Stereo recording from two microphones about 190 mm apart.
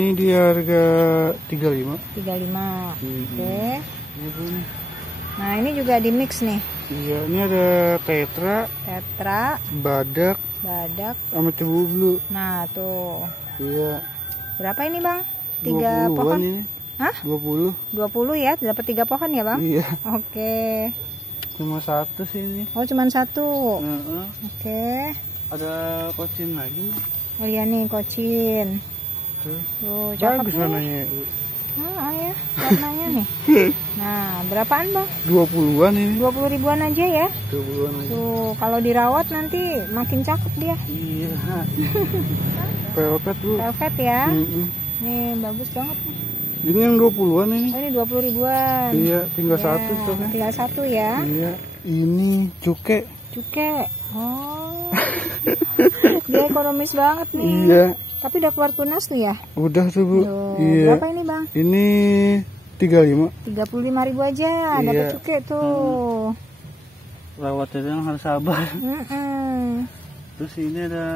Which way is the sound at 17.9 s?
5° right (ahead or behind).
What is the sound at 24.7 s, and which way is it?
Speech, 15° right (ahead or behind).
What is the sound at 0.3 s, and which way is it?
Speech, 10° left (ahead or behind).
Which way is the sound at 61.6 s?
15° left (ahead or behind).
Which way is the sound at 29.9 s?
10° right (ahead or behind).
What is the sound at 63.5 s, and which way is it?
Speech, 15° right (ahead or behind).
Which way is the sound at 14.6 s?
Centre (ahead or behind).